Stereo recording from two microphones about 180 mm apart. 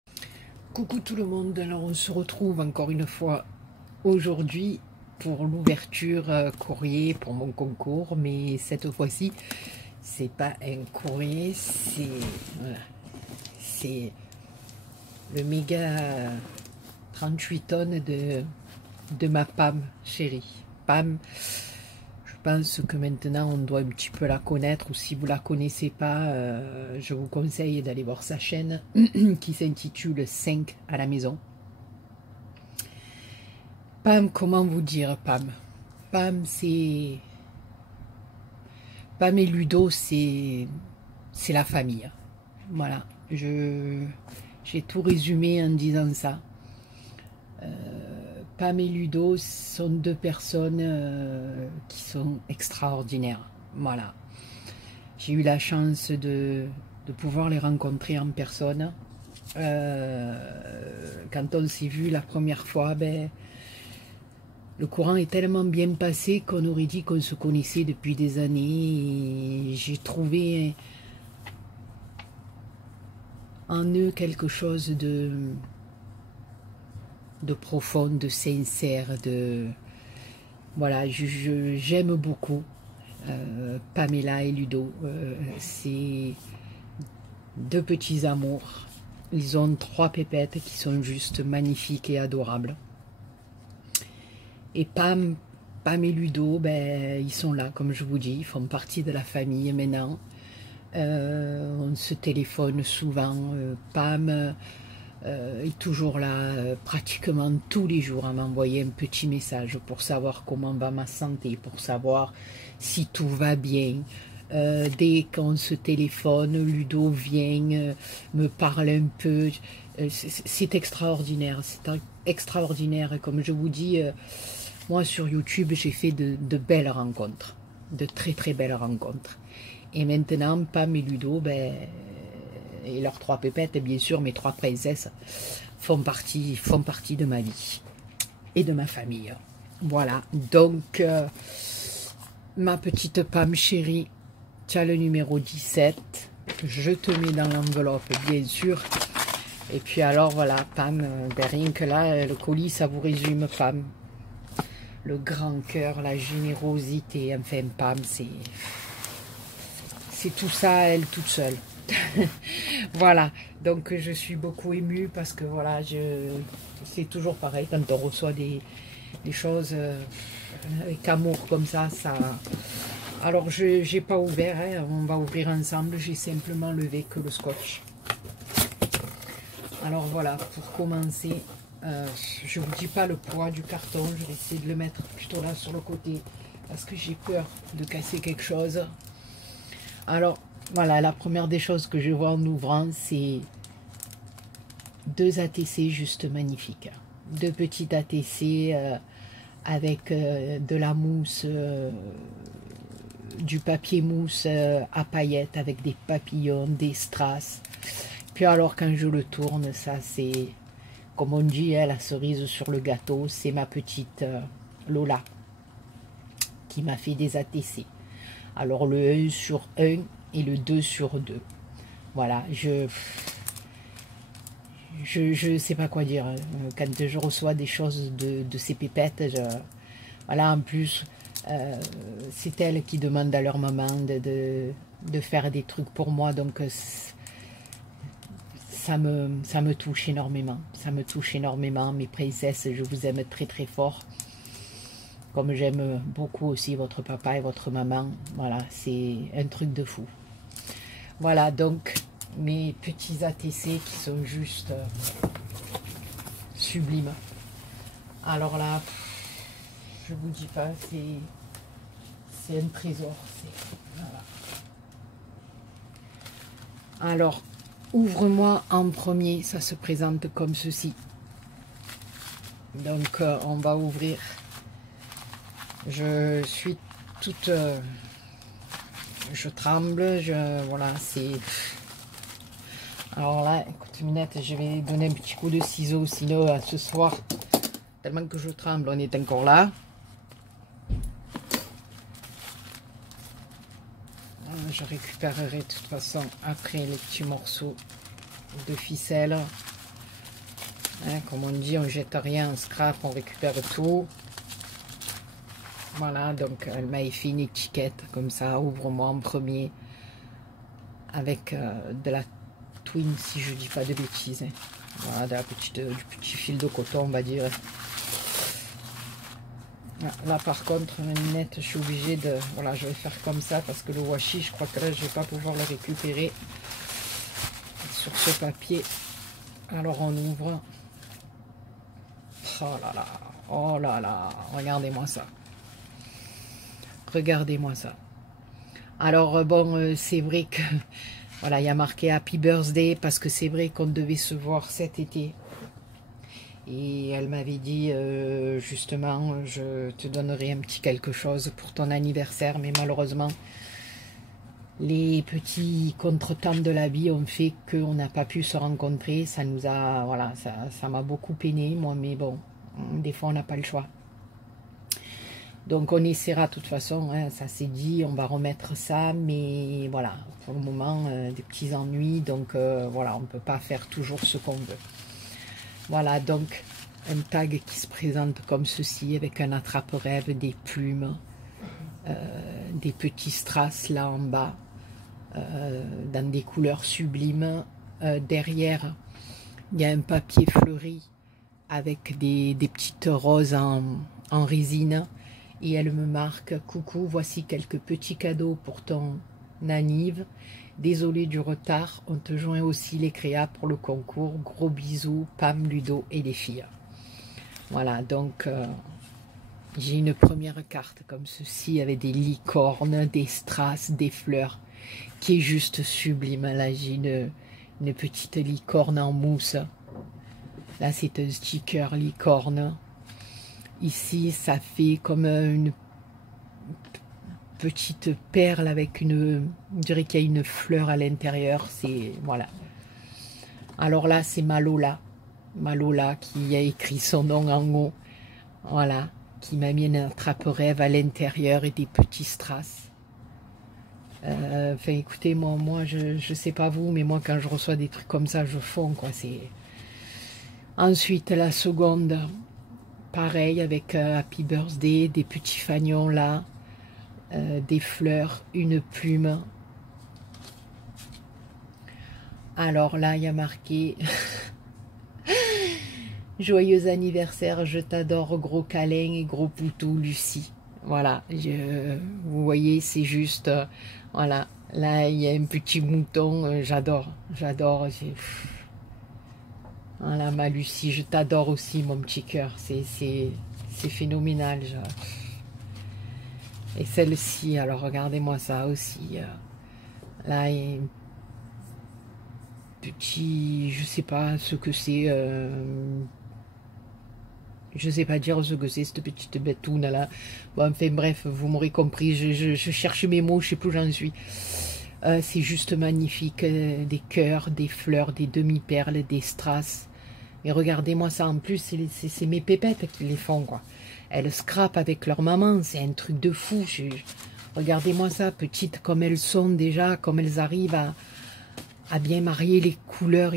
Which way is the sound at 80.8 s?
55° right (ahead or behind).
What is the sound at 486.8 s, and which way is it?
Speech, 60° right (ahead or behind).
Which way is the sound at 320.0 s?
60° right (ahead or behind).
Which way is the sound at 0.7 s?
55° right (ahead or behind).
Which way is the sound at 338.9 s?
55° right (ahead or behind).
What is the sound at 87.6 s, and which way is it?
Speech, 50° right (ahead or behind).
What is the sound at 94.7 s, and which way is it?
Speech, 50° right (ahead or behind).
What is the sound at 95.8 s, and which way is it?
Speech, 55° right (ahead or behind).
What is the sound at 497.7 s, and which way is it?
Speech, 55° right (ahead or behind).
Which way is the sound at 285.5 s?
50° right (ahead or behind).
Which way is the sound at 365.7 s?
55° right (ahead or behind).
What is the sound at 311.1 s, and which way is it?
Speech, 60° right (ahead or behind).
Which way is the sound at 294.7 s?
60° right (ahead or behind).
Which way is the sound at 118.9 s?
55° right (ahead or behind).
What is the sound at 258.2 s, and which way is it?
Speech, 50° right (ahead or behind).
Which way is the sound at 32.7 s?
55° right (ahead or behind).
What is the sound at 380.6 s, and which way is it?
Speech, 55° right (ahead or behind).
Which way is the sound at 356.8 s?
50° right (ahead or behind).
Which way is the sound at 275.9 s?
60° right (ahead or behind).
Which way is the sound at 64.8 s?
55° right (ahead or behind).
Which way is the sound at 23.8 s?
60° right (ahead or behind).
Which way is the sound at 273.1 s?
55° right (ahead or behind).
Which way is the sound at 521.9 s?
55° right (ahead or behind).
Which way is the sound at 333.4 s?
55° right (ahead or behind).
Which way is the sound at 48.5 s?
55° right (ahead or behind).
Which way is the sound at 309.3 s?
60° right (ahead or behind).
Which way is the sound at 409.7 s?
60° right (ahead or behind).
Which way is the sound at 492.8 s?
55° right (ahead or behind).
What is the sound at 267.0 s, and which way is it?
Speech, 55° right (ahead or behind).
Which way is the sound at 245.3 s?
50° right (ahead or behind).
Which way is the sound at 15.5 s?
60° right (ahead or behind).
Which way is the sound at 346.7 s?
55° right (ahead or behind).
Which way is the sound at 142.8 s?
60° right (ahead or behind).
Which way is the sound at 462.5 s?
55° right (ahead or behind).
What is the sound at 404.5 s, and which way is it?
Speech, 50° right (ahead or behind).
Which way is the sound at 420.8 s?
60° right (ahead or behind).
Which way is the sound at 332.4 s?
55° right (ahead or behind).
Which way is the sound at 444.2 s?
55° right (ahead or behind).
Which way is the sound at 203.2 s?
50° right (ahead or behind).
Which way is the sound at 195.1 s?
45° right (ahead or behind).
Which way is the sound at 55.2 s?
55° right (ahead or behind).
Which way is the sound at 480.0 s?
55° right (ahead or behind).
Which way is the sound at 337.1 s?
60° right (ahead or behind).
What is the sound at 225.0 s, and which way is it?
Speech, 50° right (ahead or behind).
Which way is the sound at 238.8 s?
50° right (ahead or behind).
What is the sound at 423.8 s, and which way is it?
Speech, 55° right (ahead or behind).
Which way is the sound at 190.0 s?
60° right (ahead or behind).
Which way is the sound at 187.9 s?
60° right (ahead or behind).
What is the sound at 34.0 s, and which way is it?
Speech, 55° right (ahead or behind).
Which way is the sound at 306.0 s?
60° right (ahead or behind).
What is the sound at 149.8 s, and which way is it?
Speech, 55° right (ahead or behind).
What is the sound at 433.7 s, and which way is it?
Speech, 55° right (ahead or behind).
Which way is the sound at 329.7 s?
60° right (ahead or behind).